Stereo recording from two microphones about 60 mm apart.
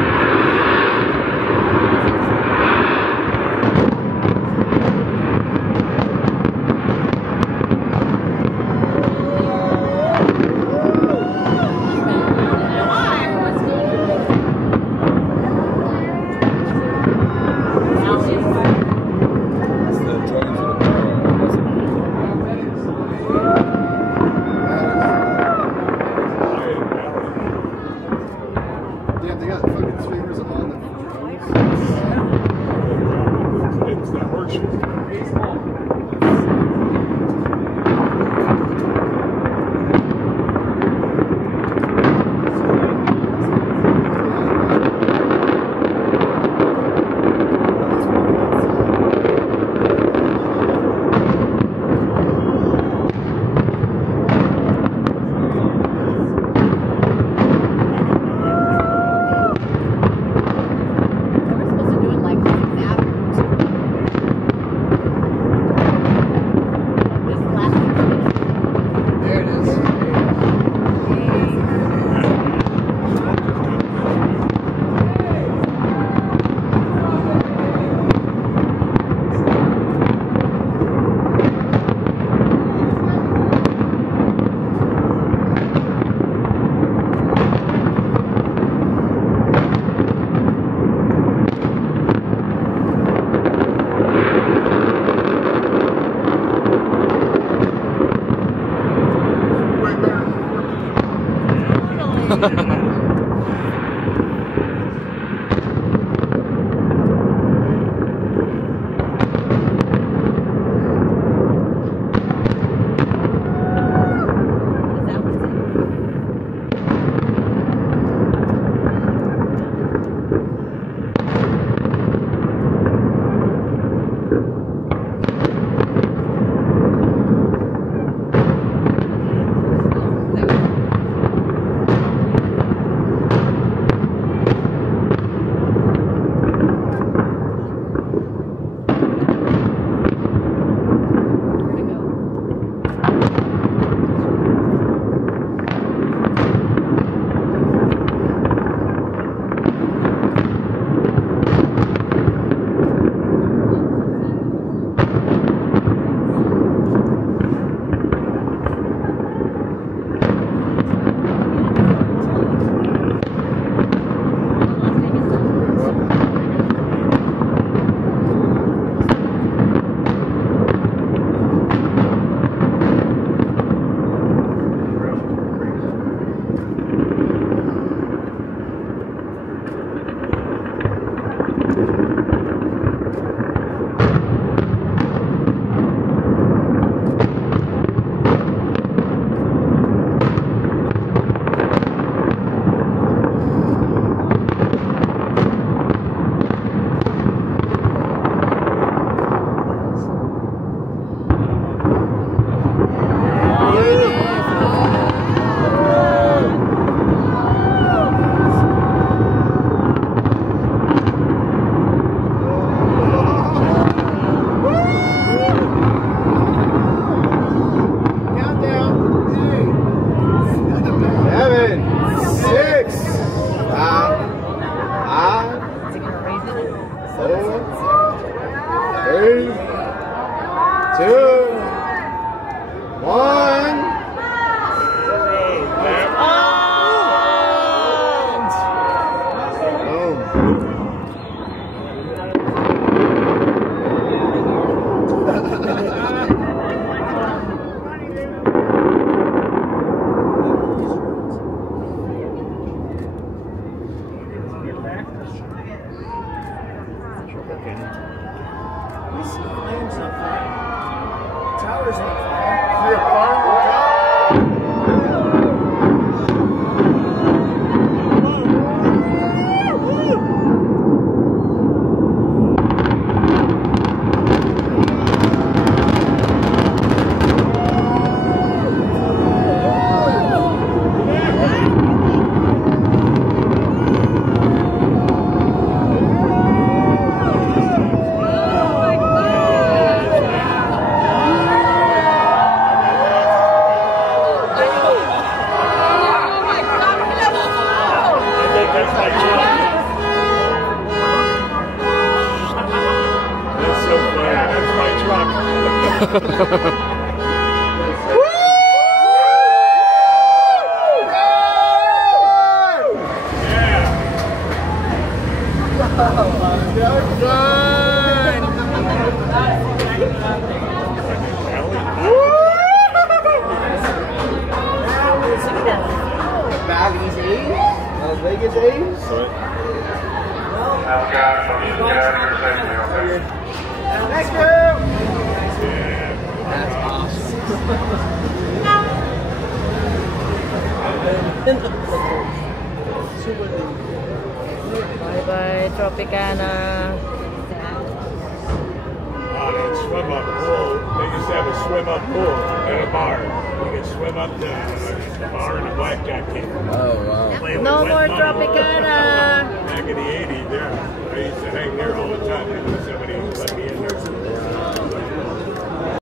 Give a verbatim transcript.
Bye-bye, Tropicana. Oh, they swim up pool. They used to have a swim up pool at a bar. You could swim up to the bar in a blackjack game. Oh, wow. Play no more Tropicana. Back in the eighties, yeah. I used to hang there all the time. Somebody let me in there.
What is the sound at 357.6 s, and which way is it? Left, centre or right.
Speech, left.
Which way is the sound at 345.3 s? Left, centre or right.
Left.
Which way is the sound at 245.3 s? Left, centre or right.
Right.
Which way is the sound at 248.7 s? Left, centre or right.
Centre.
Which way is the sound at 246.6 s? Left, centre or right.
Centre.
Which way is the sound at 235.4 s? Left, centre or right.
Centre.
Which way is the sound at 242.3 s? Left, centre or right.
Centre.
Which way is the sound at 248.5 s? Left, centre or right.
Centre.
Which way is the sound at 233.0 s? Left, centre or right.
Right.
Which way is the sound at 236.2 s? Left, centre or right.
Left.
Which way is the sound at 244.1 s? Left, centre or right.
Left.